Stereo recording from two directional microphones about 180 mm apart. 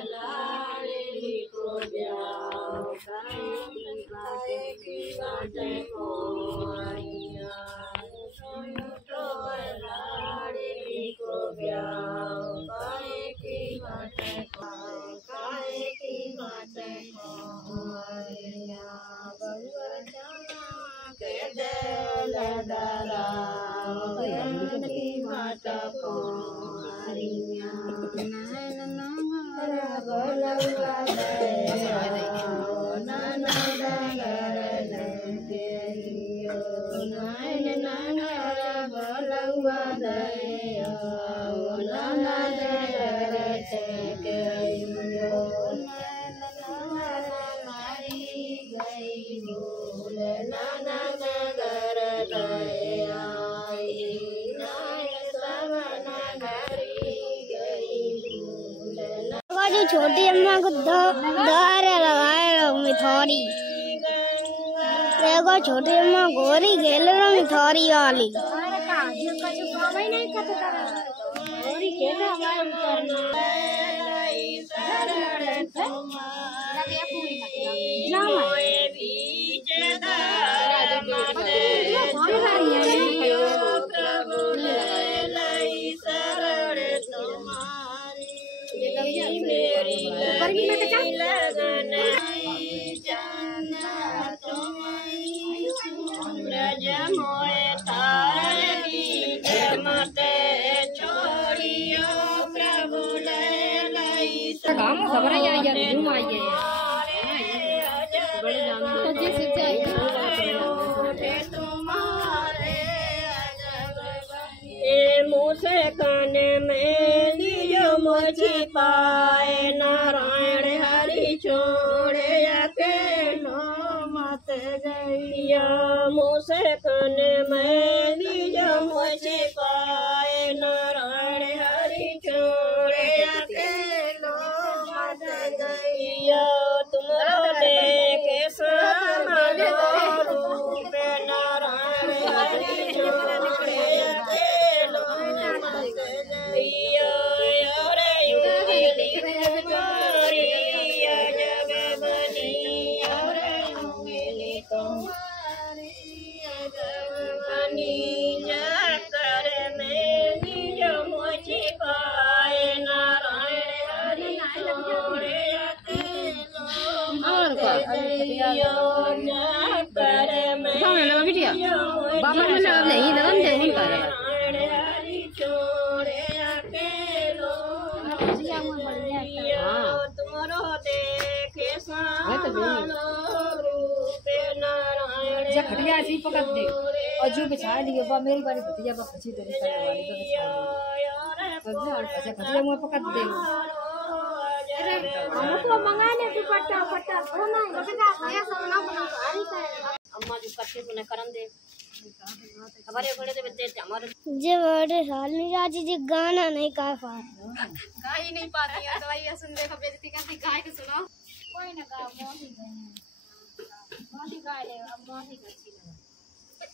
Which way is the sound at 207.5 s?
15° left (ahead or behind).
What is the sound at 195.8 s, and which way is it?
A woman's voice, 35° right (ahead or behind).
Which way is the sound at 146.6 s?
20° left (ahead or behind).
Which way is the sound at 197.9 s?
Centre (ahead or behind).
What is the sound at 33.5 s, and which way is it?
Music, 10° right (ahead or behind).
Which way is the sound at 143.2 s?
25° left (ahead or behind).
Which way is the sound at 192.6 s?
45° left (ahead or behind).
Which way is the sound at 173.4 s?
55° right (ahead or behind).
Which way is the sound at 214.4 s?
25° right (ahead or behind).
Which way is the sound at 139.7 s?
10° left (ahead or behind).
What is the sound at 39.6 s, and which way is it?
Chant, 10° left (ahead or behind).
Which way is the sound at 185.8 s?
40° left (ahead or behind).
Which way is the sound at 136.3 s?
5° left (ahead or behind).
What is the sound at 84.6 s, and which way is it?
Music, 15° right (ahead or behind).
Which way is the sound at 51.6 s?
10° left (ahead or behind).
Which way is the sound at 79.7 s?
Centre (ahead or behind).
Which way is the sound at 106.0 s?
75° right (ahead or behind).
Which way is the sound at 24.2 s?
25° left (ahead or behind).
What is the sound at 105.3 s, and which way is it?
Music, 65° right (ahead or behind).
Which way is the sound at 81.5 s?
5° right (ahead or behind).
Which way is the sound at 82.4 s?
45° right (ahead or behind).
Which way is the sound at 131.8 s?
40° left (ahead or behind).